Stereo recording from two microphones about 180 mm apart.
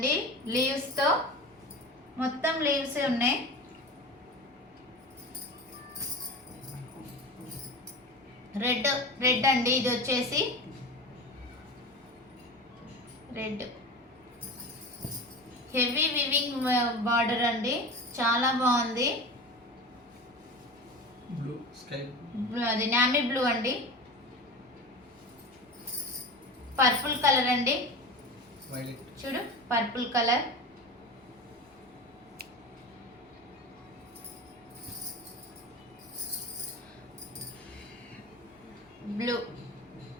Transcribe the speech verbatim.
లీవ్స్తో మొత్తం లీవ్స్ ఉన్నాయి. Red red అండి, ఇది వచ్చేసి రెడ్ హెవీ వివింగ్ బార్డర్ అండి, చాలా బాగుంది. బ్లూ స్కై అది నామీ బ్లూ అండి. పర్పుల్ కలర్ అండి, చూడు పర్పుల్ కలర్. బ్లూ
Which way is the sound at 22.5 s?
15° right (ahead or behind).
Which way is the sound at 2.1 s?
15° right (ahead or behind).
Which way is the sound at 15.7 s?
15° right (ahead or behind).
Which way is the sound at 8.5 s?
15° right (ahead or behind).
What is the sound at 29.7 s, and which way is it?
A woman's voice, 15° right (ahead or behind).